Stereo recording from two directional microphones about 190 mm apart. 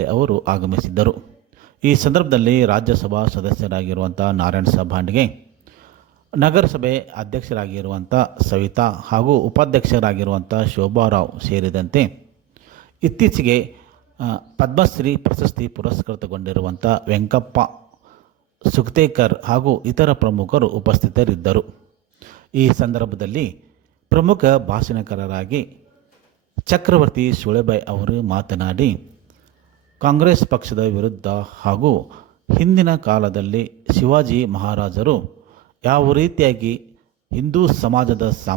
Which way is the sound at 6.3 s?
45° right (ahead or behind).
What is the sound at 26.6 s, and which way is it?
A man's voice, 45° right (ahead or behind).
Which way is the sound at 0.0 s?
50° right (ahead or behind).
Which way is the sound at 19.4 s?
45° right (ahead or behind).